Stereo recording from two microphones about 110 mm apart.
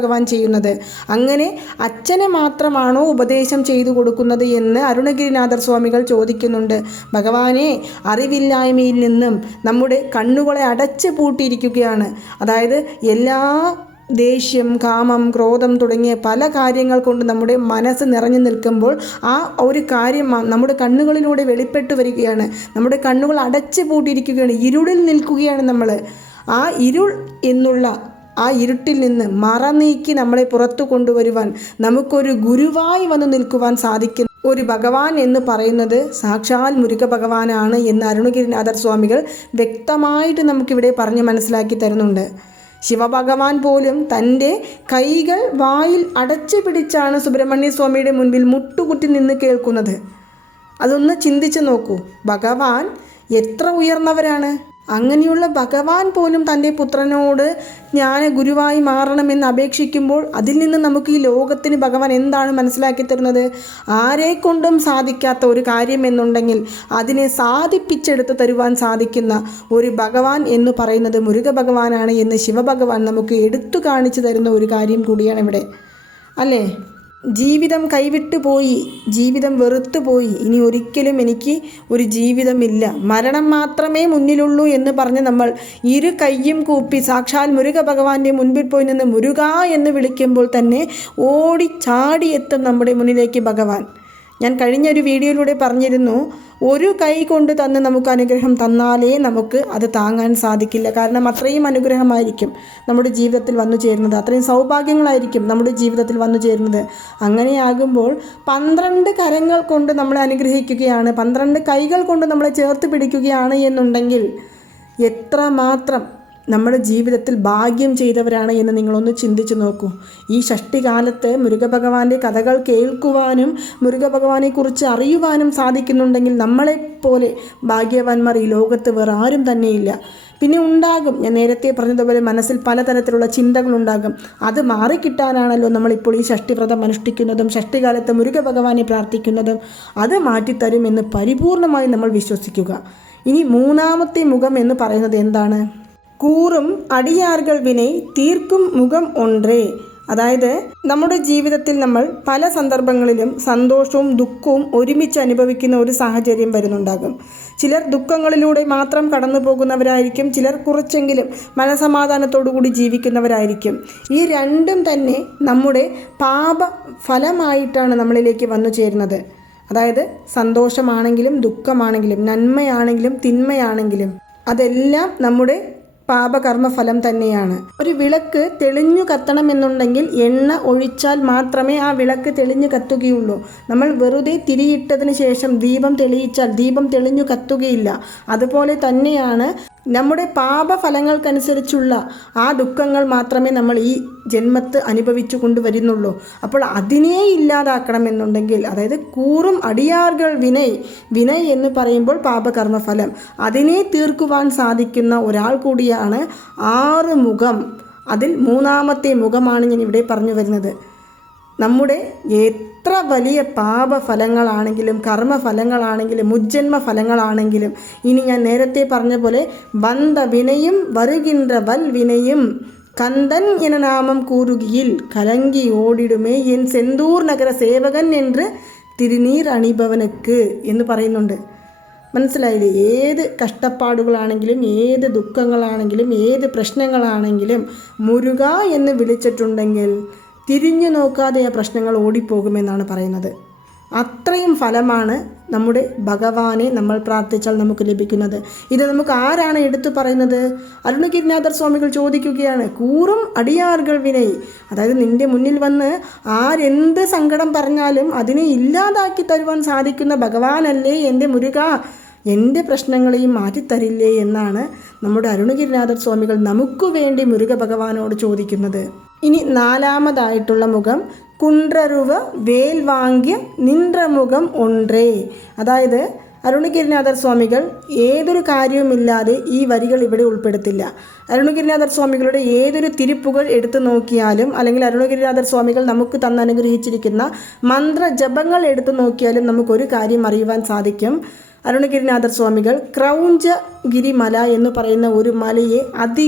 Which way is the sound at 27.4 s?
60° left (ahead or behind).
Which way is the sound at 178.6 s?
25° left (ahead or behind).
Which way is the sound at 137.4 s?
40° left (ahead or behind).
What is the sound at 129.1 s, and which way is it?
A woman's voice, 45° left (ahead or behind).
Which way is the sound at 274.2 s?
20° left (ahead or behind).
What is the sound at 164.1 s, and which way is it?
A woman's voice, 35° left (ahead or behind).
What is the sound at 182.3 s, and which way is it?
A woman's voice, 40° left (ahead or behind).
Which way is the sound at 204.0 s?
35° left (ahead or behind).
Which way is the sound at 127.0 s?
45° left (ahead or behind).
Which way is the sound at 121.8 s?
25° left (ahead or behind).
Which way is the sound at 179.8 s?
25° left (ahead or behind).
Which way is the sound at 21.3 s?
25° left (ahead or behind).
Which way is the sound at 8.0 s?
25° left (ahead or behind).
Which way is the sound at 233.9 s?
60° left (ahead or behind).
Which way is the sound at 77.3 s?
20° left (ahead or behind).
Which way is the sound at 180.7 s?
45° left (ahead or behind).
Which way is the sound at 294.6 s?
50° left (ahead or behind).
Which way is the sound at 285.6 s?
35° left (ahead or behind).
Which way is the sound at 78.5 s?
35° left (ahead or behind).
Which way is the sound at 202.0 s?
20° left (ahead or behind).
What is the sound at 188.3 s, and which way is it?
A woman's voice, 15° left (ahead or behind).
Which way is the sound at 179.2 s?
40° left (ahead or behind).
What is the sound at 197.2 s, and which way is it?
A woman's voice, 45° left (ahead or behind).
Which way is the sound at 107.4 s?
50° left (ahead or behind).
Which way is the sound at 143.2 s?
20° left (ahead or behind).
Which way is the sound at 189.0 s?
45° left (ahead or behind).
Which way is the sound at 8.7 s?
60° left (ahead or behind).